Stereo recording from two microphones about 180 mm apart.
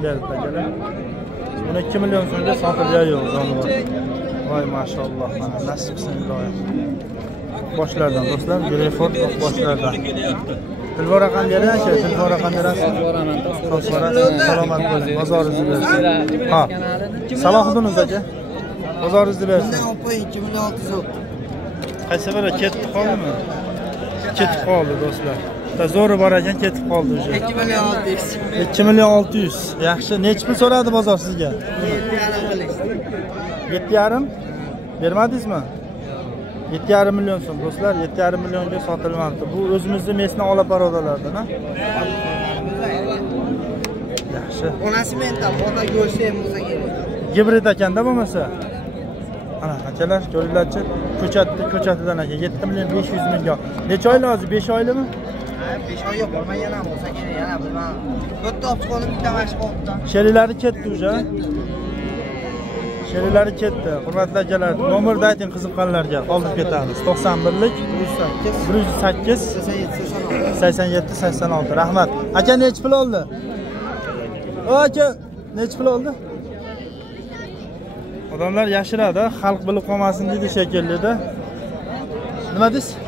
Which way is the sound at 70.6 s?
15° right (ahead or behind).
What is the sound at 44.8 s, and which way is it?
Speech, 80° right.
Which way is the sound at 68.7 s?
10° right (ahead or behind).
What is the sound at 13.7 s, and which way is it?
A man's voice, 15° right (ahead or behind).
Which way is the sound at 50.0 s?
15° right (ahead or behind).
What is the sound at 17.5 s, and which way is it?
A man's voice, 10° left (ahead or behind).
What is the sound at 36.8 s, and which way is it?
A man's voice, 5° right (ahead or behind).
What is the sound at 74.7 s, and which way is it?
Speech, 30° right (ahead or behind).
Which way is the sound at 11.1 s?
15° right (ahead or behind).